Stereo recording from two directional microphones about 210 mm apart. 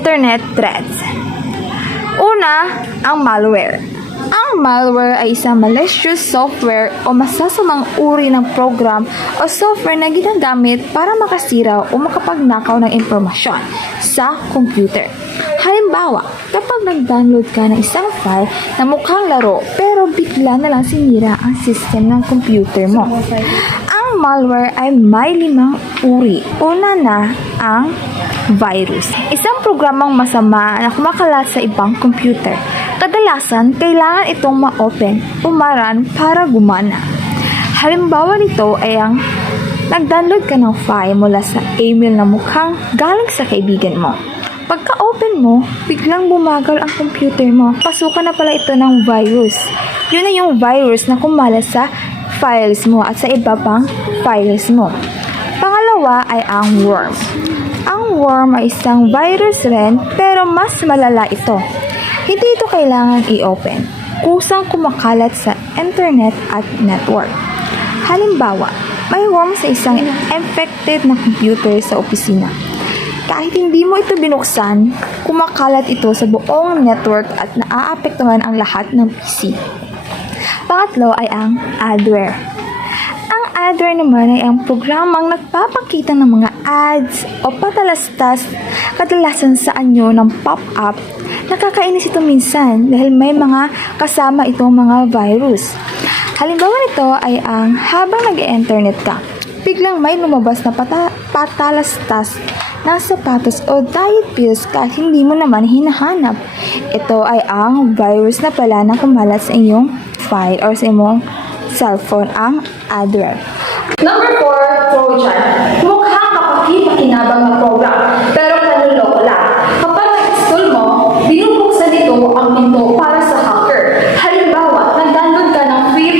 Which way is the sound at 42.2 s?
10° left (ahead or behind).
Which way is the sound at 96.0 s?
15° left (ahead or behind).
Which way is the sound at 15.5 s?
20° left (ahead or behind).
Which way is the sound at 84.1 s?
10° left (ahead or behind).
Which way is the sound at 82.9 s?
10° left (ahead or behind).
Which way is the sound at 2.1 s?
5° left (ahead or behind).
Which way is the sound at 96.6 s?
10° left (ahead or behind).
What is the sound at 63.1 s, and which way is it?
Speech, 10° left (ahead or behind).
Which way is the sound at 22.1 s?
15° left (ahead or behind).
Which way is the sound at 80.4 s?
10° left (ahead or behind).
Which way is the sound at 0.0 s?
5° left (ahead or behind).